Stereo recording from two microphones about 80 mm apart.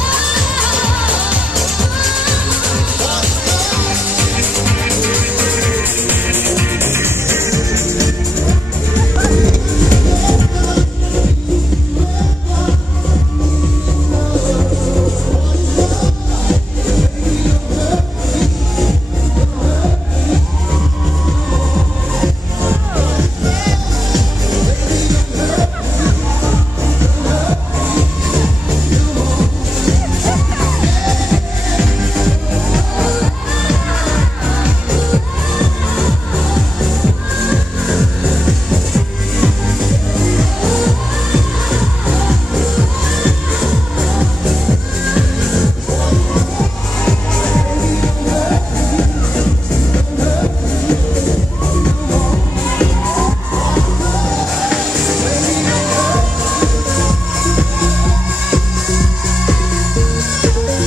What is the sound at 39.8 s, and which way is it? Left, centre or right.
Music, centre.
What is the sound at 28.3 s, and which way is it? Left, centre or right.
Music, centre.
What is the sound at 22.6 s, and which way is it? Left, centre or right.
Music, right.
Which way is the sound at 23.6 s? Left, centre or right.
Centre.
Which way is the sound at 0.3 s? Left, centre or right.
Centre.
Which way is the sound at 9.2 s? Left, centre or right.
Centre.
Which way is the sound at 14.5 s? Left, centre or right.
Centre.